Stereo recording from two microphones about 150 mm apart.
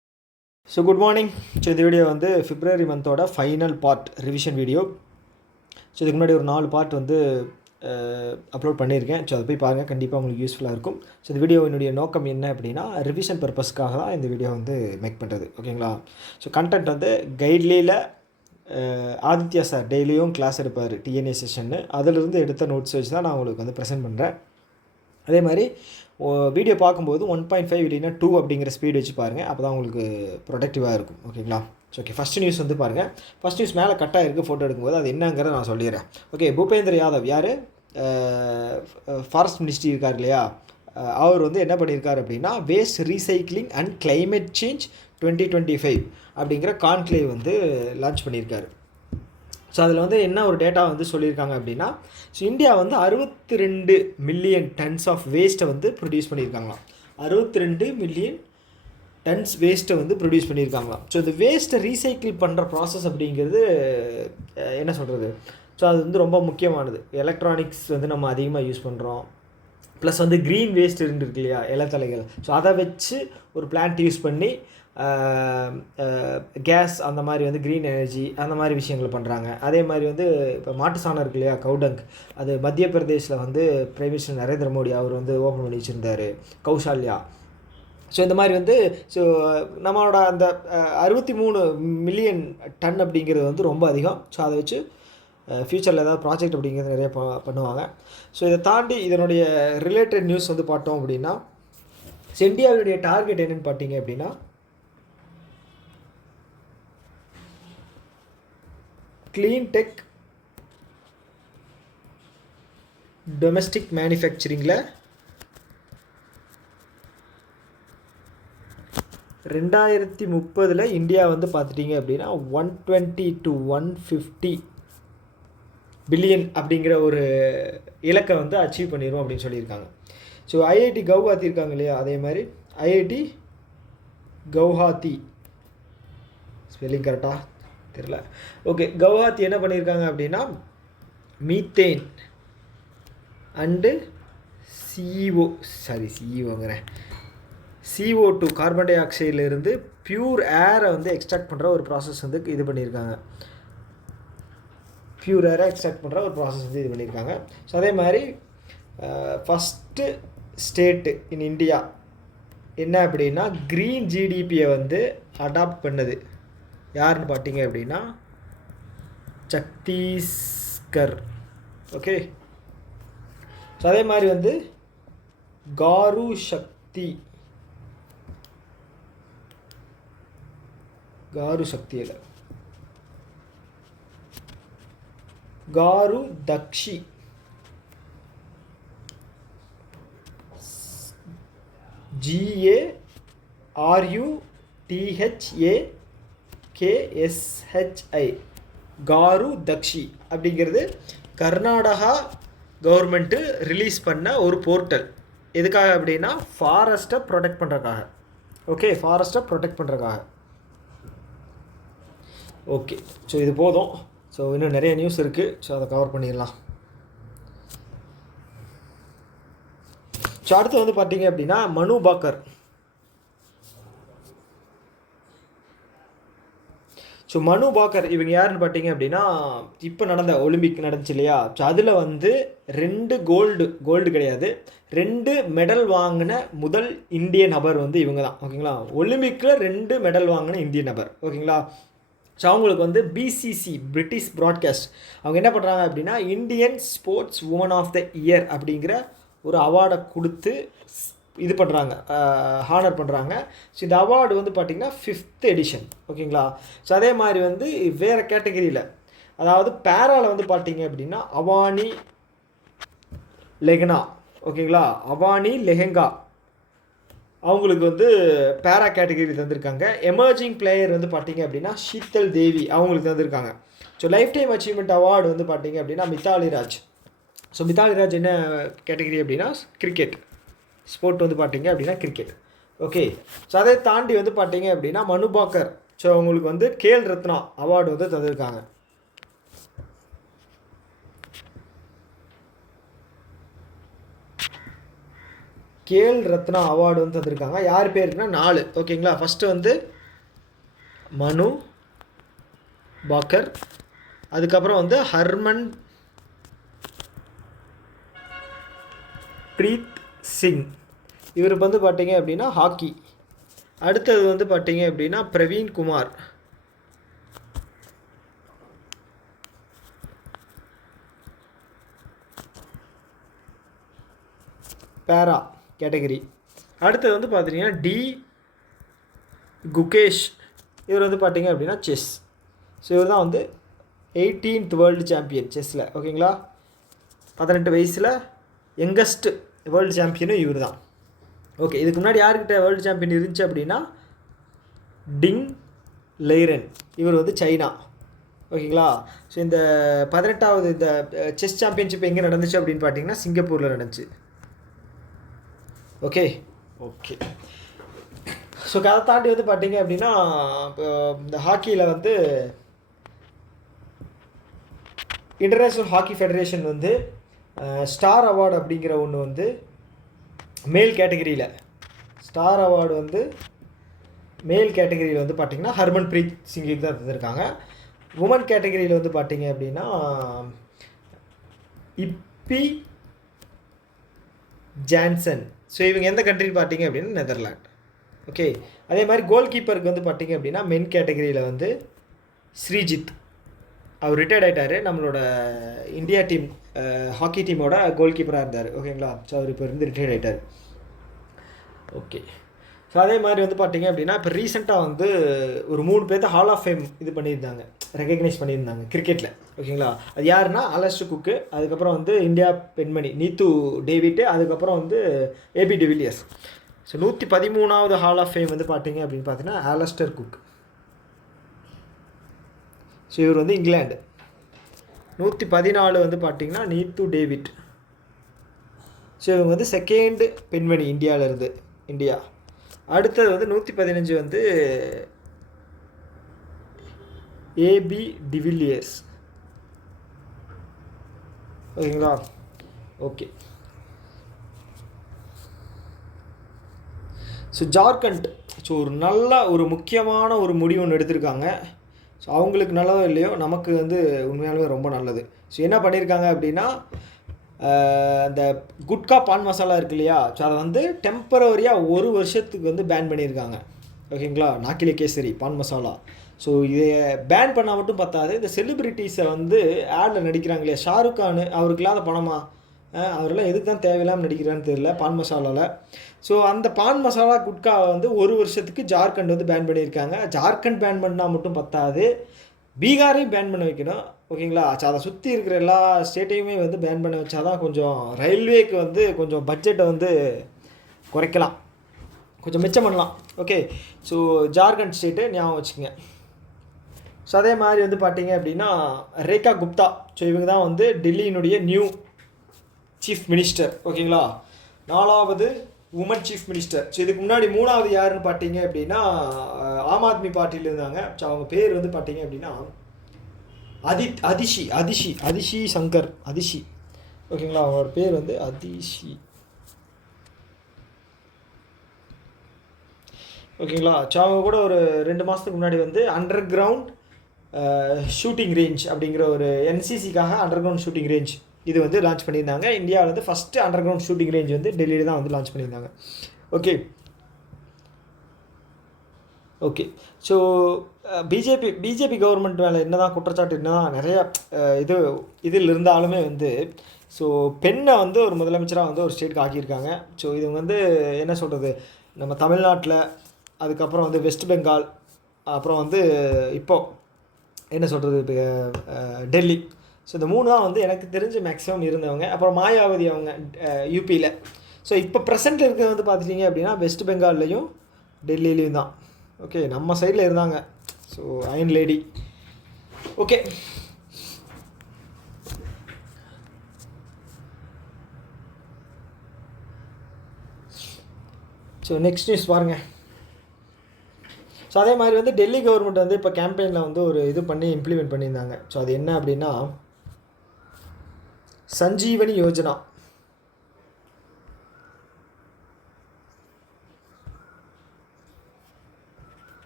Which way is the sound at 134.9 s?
30° left (ahead or behind).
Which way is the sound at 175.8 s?
65° left (ahead or behind).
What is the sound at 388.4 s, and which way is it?
Speech, 30° left (ahead or behind).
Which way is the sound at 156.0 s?
35° left (ahead or behind).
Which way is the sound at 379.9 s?
60° left (ahead or behind).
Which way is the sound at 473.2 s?
35° left (ahead or behind).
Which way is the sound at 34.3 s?
55° left (ahead or behind).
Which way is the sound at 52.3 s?
30° left (ahead or behind).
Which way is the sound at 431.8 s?
40° left (ahead or behind).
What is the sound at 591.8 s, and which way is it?
Speech, 30° left (ahead or behind).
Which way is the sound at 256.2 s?
45° left (ahead or behind).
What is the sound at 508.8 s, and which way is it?
Speech, 45° left (ahead or behind).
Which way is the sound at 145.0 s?
35° left (ahead or behind).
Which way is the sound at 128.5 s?
30° left (ahead or behind).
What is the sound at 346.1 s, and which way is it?
Speech, 35° left (ahead or behind).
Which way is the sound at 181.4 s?
30° left (ahead or behind).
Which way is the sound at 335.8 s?
30° left (ahead or behind).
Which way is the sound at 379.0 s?
30° left (ahead or behind).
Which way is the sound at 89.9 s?
25° left (ahead or behind).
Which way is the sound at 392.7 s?
30° left (ahead or behind).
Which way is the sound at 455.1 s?
75° left (ahead or behind).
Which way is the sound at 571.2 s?
55° left (ahead or behind).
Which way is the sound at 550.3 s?
30° left (ahead or behind).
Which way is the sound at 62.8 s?
30° left (ahead or behind).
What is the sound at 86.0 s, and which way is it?
Speech, 25° left (ahead or behind).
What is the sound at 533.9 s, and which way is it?
Speech, 20° left (ahead or behind).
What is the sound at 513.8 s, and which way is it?
Speech, 40° left (ahead or behind).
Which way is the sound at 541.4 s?
45° left (ahead or behind).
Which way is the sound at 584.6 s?
30° left (ahead or behind).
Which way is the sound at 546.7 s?
30° left (ahead or behind).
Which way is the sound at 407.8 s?
35° left (ahead or behind).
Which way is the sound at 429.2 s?
35° left (ahead or behind).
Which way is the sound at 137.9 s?
60° left (ahead or behind).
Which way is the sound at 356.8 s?
55° left (ahead or behind).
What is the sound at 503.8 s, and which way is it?
Speech, 50° left (ahead or behind).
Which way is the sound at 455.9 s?
35° left (ahead or behind).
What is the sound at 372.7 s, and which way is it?
Speech, 70° left (ahead or behind).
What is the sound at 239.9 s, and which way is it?
Speech, 35° left (ahead or behind).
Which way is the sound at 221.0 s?
35° left (ahead or behind).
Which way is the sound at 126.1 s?
35° left (ahead or behind).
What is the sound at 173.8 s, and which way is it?
Speech, 65° left (ahead or behind).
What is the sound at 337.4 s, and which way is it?
Speech, 35° left (ahead or behind).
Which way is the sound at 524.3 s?
30° left (ahead or behind).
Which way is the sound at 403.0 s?
30° left (ahead or behind).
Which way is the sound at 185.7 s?
65° left (ahead or behind).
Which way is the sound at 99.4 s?
30° left (ahead or behind).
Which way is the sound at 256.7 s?
35° left (ahead or behind).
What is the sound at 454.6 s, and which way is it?
Speech, 50° left (ahead or behind).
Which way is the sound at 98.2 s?
50° left (ahead or behind).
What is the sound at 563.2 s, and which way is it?
A woman's voice, 30° left (ahead or behind).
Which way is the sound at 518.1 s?
25° left (ahead or behind).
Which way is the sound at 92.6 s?
60° left (ahead or behind).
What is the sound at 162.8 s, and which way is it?
Speech, 70° left (ahead or behind).